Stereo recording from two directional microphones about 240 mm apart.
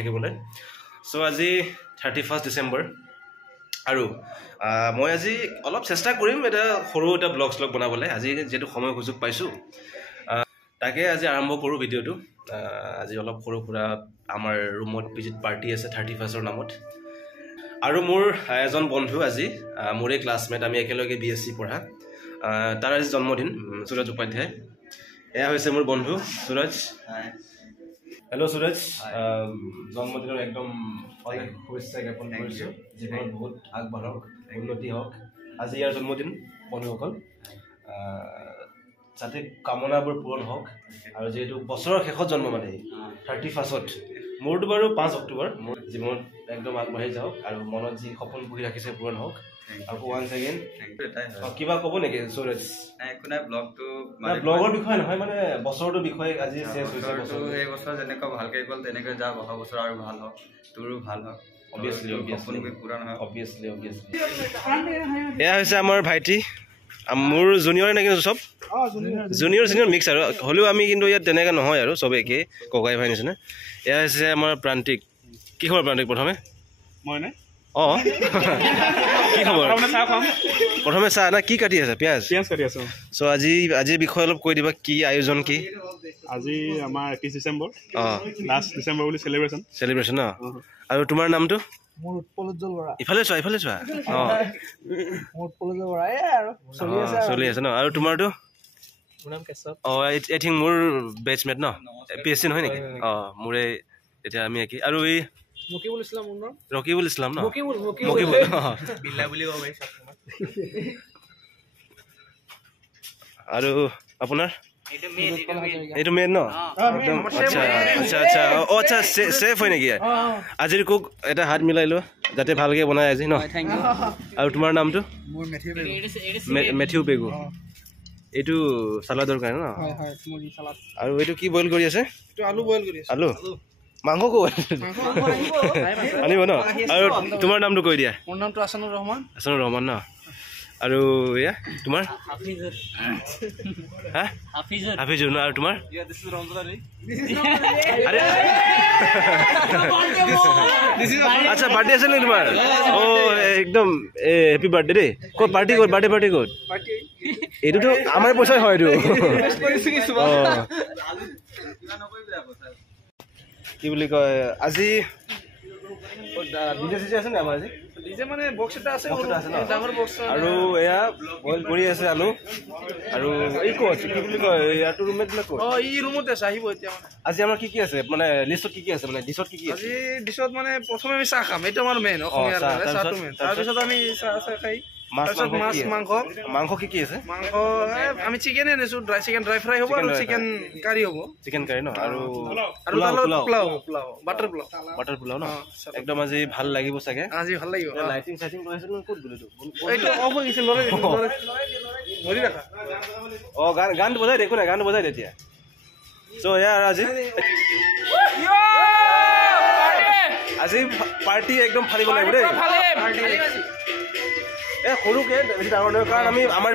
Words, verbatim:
থাকিবলে সো আজি thirty-first December আৰু মই আজি অলপ চেষ্টা কৰিম এটা সৰু এটা ব্লগ স্লগ বনাবলে আজি যেটো সময় সুযোগ পাইছো তাকে আজি আৰম্ভ কৰো ভিডিওটো আজি অলপ সৰু পুৰা আমাৰ ৰুমত ভিজিট পাৰ্টি আছে thirty-first ৰ নামত আৰু মোৰ এজন বন্ধু আজি মোৰে ক্লাসমেট আমি একেলগে বিএসসি পঢ়া তাৰ আজি জন্মদিন সুৰজ উপাধ্যায় এয়া হৈছে মোৰ বন্ধু সুৰজ হাই হেল্ল' সুৰজ জন্মদিনৰ একদম অনেক শুভেচ্ছা জ্ঞাপন কৰিছো জীৱনত বহুত আগবাঢ়ক উন্নতি হওক আজি ইয়াৰ জন্মদিন বন্ধুসকল যাতে কামনাবোৰ পূৰণ হওক আৰু যেহেতু বছৰৰ শেষত জন্ম মানে thirty-first মোৰটো বাৰু five অক্টোবৰ মোৰ জীৱনত একদম আগবাঢ়ি যাওক আৰু মনত যি সপোন পুহি ৰাখিছে পূৰণ হওক আৰু once again কিবা ক'ব নেকি সুৰজ কোনে ব্লগটো মানে ব্লগৰ বিষয় নহয় মানে বছৰটোৰ বিষয় আজি শেষ হৈছে বছৰটো এই বছৰ যেনেকৈ ভালকে গ'ল তেনেকৈ যা অহা বছৰ আৰু ভাল হওক তোৰো ভাল হওক obviously obviously পুৰাণ হয় obviously obviously এয়া হৈছে আমাৰ ভাইটি মোৰ জুনিয়ৰ নেকি সব জুনিয়ৰ সিনিয়ৰ মিক্স আৰু হলেও আমি কিন্তু ইয়াত তেনেকা নহয় আৰু সব একে ককাই ভাই নিচিনা এয়া হৈছে আমাৰ প্ৰান্তিক কি খবৰ প্ৰান্তিক প্ৰথমে মই নে অ কি খবৰ প্ৰথমে চাহ খাম প্ৰথমে চাহ না কি কাটি আছে পিয়াজ পিয়াজ কাটি আছে সো আজি আজি বিষয় অলপ কৈ দিবা কি আয়োজন কি আজি আমাৰ একত্ৰিশ ডিসেম্বৰ অ লাষ্ট ডিসেম্বৰ বুলি সেলিব্ৰেশন সেলিব্ৰেশন না আৰু তোমাৰ নামটো মোৰ উৎপলজ্জল বৰা ইফালে চোৱা ইফালে চোৱা অ মোৰ উৎপলজ্জল বৰা এ আৰু চলি আছে চলি আছে ন আৰু তোমাৰটো মোৰ নাম কেশৱ অ আই থিংক মোৰ বেচমেট ন পিএসসি নহয় নেকি অ মোৰে এতিয়া আমি কি আৰু এই মকিবুল ইসলাম মোৰ নাম ৰকিবুল ইসলাম ন মকিবুল মকিবুল বিল্লা বুলি কয় ভাই আৰু আপোনাৰ এইটো মেন ন একদম আচ্ছা আচ্ছা আচ্ছা ও আচ্ছা সেফ হয় নেকি আজিৰ কুক এটা হাত মিলাই লো যাতে ভালকে বনাই আজি ন আৰু তোমাৰ নামটো মোৰ মেথিউ পেগু মেথিউ পেগু এইটো সালাদৰ কাৰণে ন হয় হয় মুৰি সালাদ আৰু এইটো কি বইল কৰি আছে এইটো আলু বইল কৰি আছে আলু মাংস কো আনিব ন আৰু তোমাৰ নামটো কৈ দিয়া মোৰ নামটো আসানুৰ ৰহমান আসানুৰ ৰহমান ন আৰু ইয়া তোমাৰ হাফিজুৰ হা হাফিজুৰ হাফিজুৰ ন আৰু তোমাৰ yeah this is Ramzan Ali আৰে আচ্ছা বাৰ্থডে আছে নে তোমাৰ ও একদম হ্যাপি বাৰ্থডে ৰে কো পাৰ্টি কো বাৰ্থডে পাৰ্টি কো পাৰ্টি এটো তো আমাৰ পইচা হয় এটো ইনভেস্ট কৰিছো কি সুবা কিমান নকই বেয়া কথা কি বুলি কয় আজি ডিজে ডিজে আছে না আমাৰ আজি ডিজে মানে বক্স এটা আছে ডাঙৰ বক্স আৰু এয়া বইল কৰি আছে আলু আৰু এই কো কি বুলি কয় ইয়াটো ৰুমত না কো অ এই ৰুমত আছে আহিব এতিয়া মানে আজি আমাৰ কি কি আছে মানে লিষ্টত কি কি আছে মানে ডিশত কি কি আছে আজি ডিশত মানে প্ৰথমে আমি চাহ খাম এটা আমাৰ মেইন অসমীয়াৰ চাহটো মেইন তাৰ পিছত আমি চাহ চাহ খাই মাছ মাছ মাংস মাংস কি কি আছে মাংস আমি চিকেন আনিছো ড্রাই চিকেন ড্রাই ফ্রাই হ'ব আৰু চিকেন কাৰি হ'ব চিকেন কাৰি ন আৰু আৰু পোলাও পোলাও বাটাৰ পোলাও বাটাৰ পোলাও ন একদম আজি ভাল লাগিব সাগে আজি ভাল লাগিব লাইটিং সাইটিং কৰিছে ন ক'ত গলিটো এইটো অফ হৈ গৈছে লৰে লৰে ধৰি ৰাখা অ গান গান বজাই দেখো না গান বজাই এতিয়া সো ইয়াৰ আজি আজি পাৰ্টি একদম ফালিব লাগিব দেই এ সৰুকে ডাঙৰ ডাঙৰ কাৰণ আমি আমাৰ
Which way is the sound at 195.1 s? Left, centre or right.
Centre.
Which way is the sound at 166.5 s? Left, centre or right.
Centre.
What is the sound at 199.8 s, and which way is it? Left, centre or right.
A man's voice, centre.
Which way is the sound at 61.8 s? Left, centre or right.
Centre.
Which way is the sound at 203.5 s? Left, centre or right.
Centre.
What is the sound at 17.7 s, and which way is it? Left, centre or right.
A man's voice, centre.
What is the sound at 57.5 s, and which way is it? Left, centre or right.
A man's voice, centre.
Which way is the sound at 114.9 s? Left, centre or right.
Centre.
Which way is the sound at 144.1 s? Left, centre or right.
Centre.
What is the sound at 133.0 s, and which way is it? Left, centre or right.
Speech, centre.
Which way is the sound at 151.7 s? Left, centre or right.
Centre.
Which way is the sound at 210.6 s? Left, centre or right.
Centre.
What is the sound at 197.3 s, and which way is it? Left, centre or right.
A man's voice, centre.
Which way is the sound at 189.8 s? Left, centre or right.
Centre.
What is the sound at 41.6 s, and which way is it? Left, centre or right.
Speech, centre.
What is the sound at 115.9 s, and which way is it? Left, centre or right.
A man's voice, centre.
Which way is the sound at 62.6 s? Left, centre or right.
Centre.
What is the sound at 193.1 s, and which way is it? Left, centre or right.
Speech, centre.